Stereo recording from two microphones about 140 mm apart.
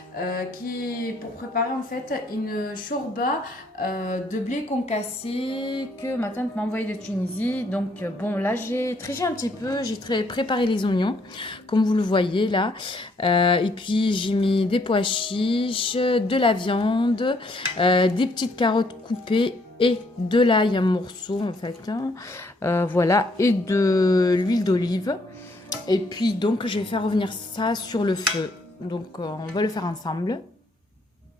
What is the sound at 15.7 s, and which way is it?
A woman's voice, 40° left (ahead or behind).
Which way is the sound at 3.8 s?
70° left (ahead or behind).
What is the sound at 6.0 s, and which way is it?
Speech, 15° left (ahead or behind).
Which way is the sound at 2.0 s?
90° left.